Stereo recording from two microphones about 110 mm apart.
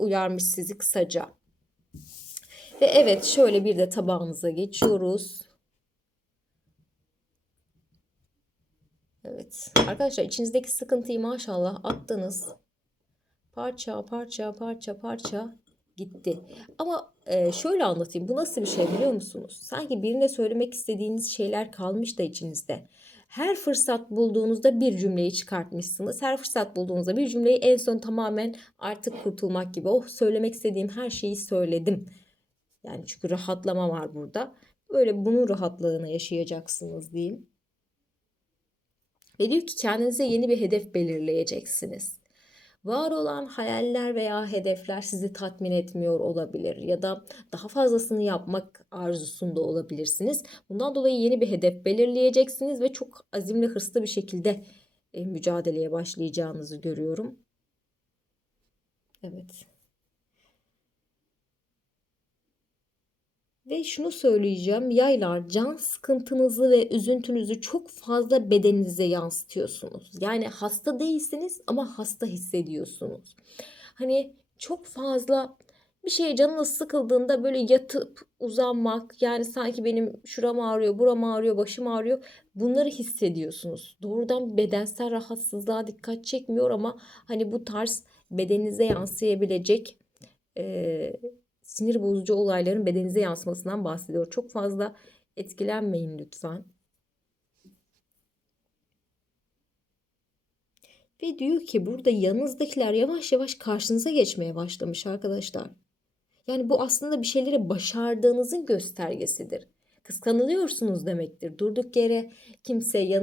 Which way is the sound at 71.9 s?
35° left (ahead or behind).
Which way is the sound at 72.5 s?
15° left (ahead or behind).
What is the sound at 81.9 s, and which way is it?
A woman's voice, 5° left (ahead or behind).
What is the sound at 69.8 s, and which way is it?
A woman's voice, 30° left (ahead or behind).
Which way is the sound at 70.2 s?
10° left (ahead or behind).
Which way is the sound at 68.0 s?
45° left (ahead or behind).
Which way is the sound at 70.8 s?
20° left (ahead or behind).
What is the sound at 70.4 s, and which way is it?
A woman's voice, centre (ahead or behind).